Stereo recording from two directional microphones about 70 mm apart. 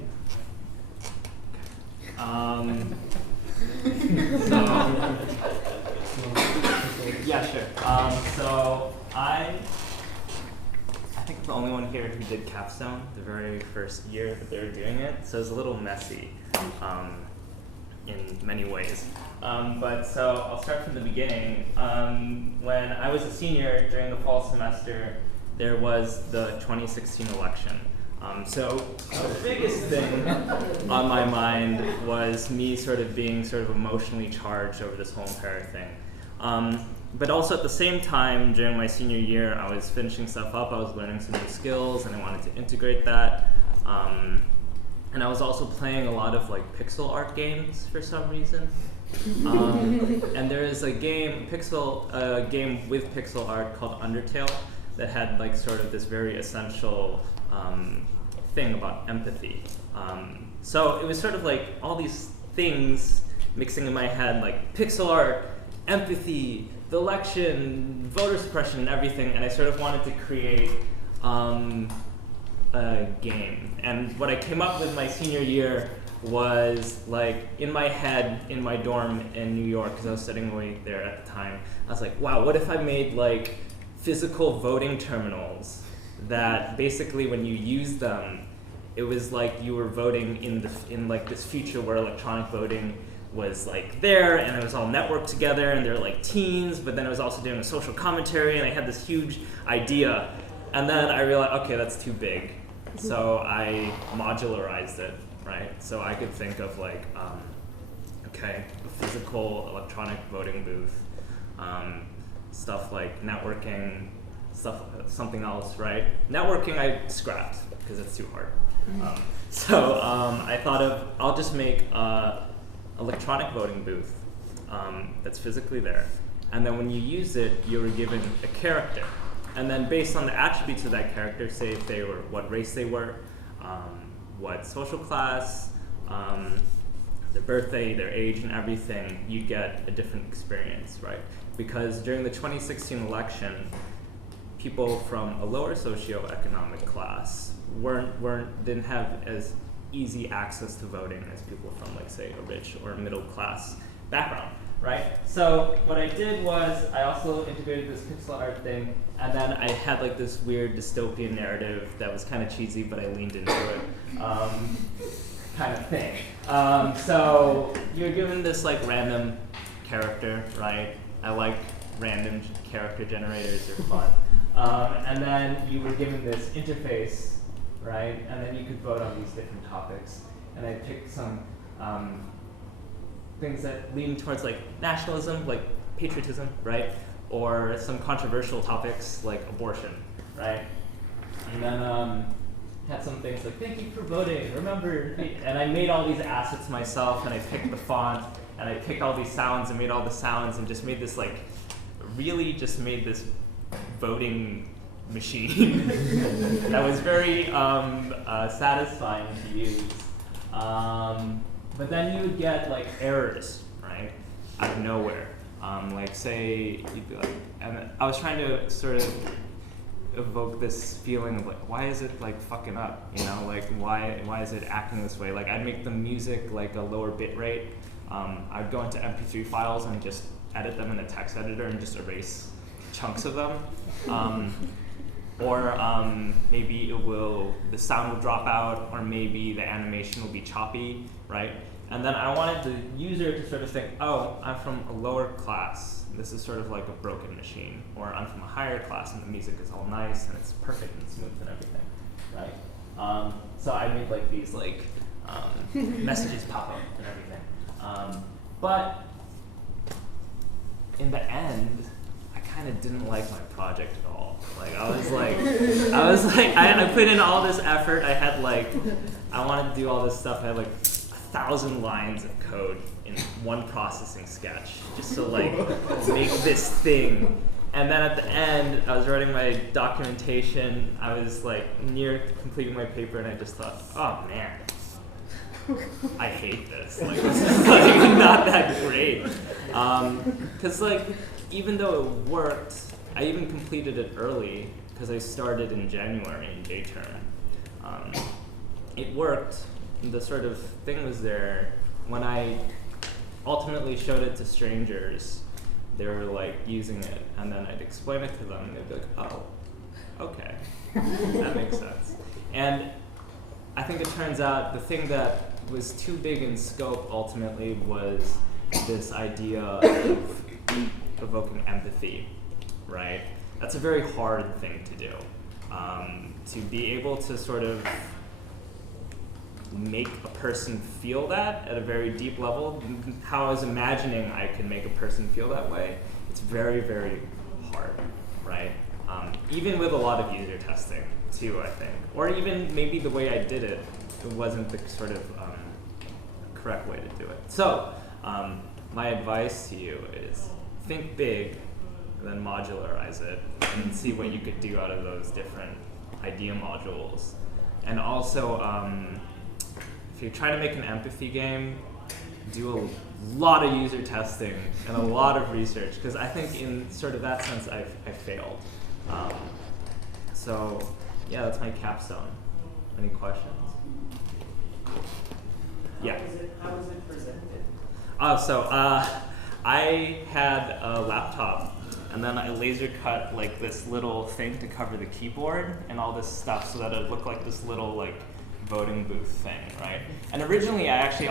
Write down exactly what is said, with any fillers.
Um, so, yeah, sure. Um, so I, I think I'm the only one here who did capstone the very first year that they were doing it. So it's a little messy um, in many ways. Um, but so I'll start from the beginning. Um, when I was a senior during the fall semester, there was the twenty sixteen election. Um, so the biggest thing on my mind was me sort of being sort of emotionally charged over this whole entire thing. Um, but also at the same time, during my senior year, I was finishing stuff up, I was learning some new skills, and I wanted to integrate that. Um, and I was also playing a lot of like pixel art games for some reason. Um, and there is a game, pixel, uh, game with pixel art called Undertale that had like sort of this very essential um, thing about empathy. Um, so it was sort of like all these things mixing in my head, like pixel art, empathy, the election, voter suppression, and everything, and I sort of wanted to create um, a game. And what I came up with my senior year was like in my head in my dorm in New York, because I was studying away there at the time. I was like, wow, what if I made like physical voting terminals that basically when you use them, it was like you were voting in the in like this future where electronic voting was like there, and it was all networked together, and they're like teens, but then I was also doing a social commentary, and I had this huge idea, and then I realized, okay, that's too big, so I modularized it. Right, so I could think of like, um, okay, a physical electronic voting booth, um, stuff like networking, stuff, uh, something else, right? Networking I scrapped because it's too hard. Um, so um, I thought of, I'll just make a electronic voting booth um, that's physically there, and then when you use it, you were given a character, and then based on the attributes of that character, say if they were, what race they were, um, what social class, um, their birthday, their age, and everything, you get a different experience, right? Because during the twenty sixteen election, people from a lower socioeconomic class weren't, weren't, didn't have as easy access to voting as people from, like, say, a rich or middle class background, right? So what I did was I also integrated this pixel art thing, and then I had like this weird dystopian narrative that was kind of cheesy, but I leaned into it, um, kind of thing. Um, so you're given this like random character, right? I like random character generators, they're fun. Um, and then you were given this interface, right? And then you could vote on these different topics. And I picked some um, things that lean towards like nationalism, like patriotism, right? Or some controversial topics like abortion, right? And then um, had some things like, thank you for voting, remember, and I made all these assets myself, and I picked the font, and I picked all these sounds and made all the sounds, and just made this like, really just made this voting machine that was very um, uh, satisfying to use. Um, but then you would get like errors, right, out of nowhere. Um, like say, you'd be like, and I was trying to sort of evoke this feeling of like, why is it like fucking up? You know, like why why is it acting this way? Like I'd make the music like a lower bit rate. Um, I'd go into M P three files and just edit them in a text editor and just erase chunks of them. Um, or um, maybe it will, the sound will drop out, or maybe the animation will be choppy, right? And then I wanted the user to sort of think, oh, I'm from a lower class. This is sort of like a broken machine. Or I'm from a higher class and the music is all nice and it's perfect and smooth and everything, right? Um, so I made like these like um, messages pop up and everything. Um, but in the end, I kind of didn't like my project at all. Like I was like, I was like, I, I put in all this effort. I had like, I wanted to do all this stuff. I had like a thousand lines of code in one processing sketch just to like make this thing. And then at the end, I was writing my documentation. I was like near completing my paper, and I just thought, oh man, I hate this. Like this is like not that great. Because um, like even though it worked, I even completed it early because I started in January in J term. Um, it worked. The sort of thing was there. When I ultimately showed it to strangers, they were like using it, and then I'd explain it to them, and they'd be like, "Oh, okay, that makes sense." And I think it turns out the thing that was too big in scope ultimately was this idea of evoking empathy, right? That's a very hard thing to do. Um, to be able to sort of make a person feel that at a very deep level, how I was imagining I could make a person feel that way, it's very, very hard, right? Um, even with a lot of user testing too, I think. Or even maybe the way I did it, it wasn't the sort of um, correct way to do it. So um, my advice to you is think big, and then modularize it, and see what you could do out of those different idea modules. And also, um, if you're trying to make an empathy game, do a lot of user testing and a lot of research, because I think in sort of that sense, I've, I failed. Um, so yeah, that's my capstone. Any questions? Yeah. How was it, how was it presented? Oh, so uh, I had a laptop, and then I laser cut like this little thing to cover the keyboard and all this stuff so that it looked like this little like voting booth thing, right? And originally I actually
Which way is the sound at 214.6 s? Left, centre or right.
Right.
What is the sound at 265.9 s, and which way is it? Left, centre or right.
A man's voice, right.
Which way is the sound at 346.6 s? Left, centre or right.
Right.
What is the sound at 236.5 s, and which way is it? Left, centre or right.
Speech, right.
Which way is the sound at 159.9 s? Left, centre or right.
Right.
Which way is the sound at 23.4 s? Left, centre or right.
Right.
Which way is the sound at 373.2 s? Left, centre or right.
Right.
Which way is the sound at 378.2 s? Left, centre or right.
Right.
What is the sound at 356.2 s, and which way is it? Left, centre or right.
Speech, right.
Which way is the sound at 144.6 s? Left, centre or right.
Right.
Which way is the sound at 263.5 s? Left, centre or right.
Right.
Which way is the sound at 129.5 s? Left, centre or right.
Right.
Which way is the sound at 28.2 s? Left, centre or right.
Right.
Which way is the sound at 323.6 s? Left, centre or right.
Right.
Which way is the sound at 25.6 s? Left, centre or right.
Right.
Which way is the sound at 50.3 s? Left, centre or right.
Right.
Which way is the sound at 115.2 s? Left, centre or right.
Right.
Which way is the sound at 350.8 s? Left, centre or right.
Right.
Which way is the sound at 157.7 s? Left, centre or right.
Right.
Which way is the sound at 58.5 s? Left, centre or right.
Right.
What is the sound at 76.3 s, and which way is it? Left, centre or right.
Speech, right.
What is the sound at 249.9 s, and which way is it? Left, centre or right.
Speech, right.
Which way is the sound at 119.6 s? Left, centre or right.
Right.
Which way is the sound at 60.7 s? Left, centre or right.
Right.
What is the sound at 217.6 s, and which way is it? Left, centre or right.
Speech, right.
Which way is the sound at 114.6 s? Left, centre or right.
Right.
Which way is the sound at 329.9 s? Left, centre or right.
Right.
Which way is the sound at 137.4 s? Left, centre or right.
Right.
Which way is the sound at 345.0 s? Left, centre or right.
Right.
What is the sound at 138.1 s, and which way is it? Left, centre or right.
Speech, right.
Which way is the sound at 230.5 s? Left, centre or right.
Right.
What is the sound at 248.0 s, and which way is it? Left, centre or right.
A man's voice, right.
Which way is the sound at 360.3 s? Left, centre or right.
Right.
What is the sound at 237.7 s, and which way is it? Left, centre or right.
Speech, right.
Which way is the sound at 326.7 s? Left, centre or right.
Right.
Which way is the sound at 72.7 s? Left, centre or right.
Right.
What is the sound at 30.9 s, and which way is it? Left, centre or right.
Speech, right.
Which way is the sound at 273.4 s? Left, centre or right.
Right.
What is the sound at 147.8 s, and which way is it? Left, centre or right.
Speech, right.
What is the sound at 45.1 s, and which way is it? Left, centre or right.
Speech, right.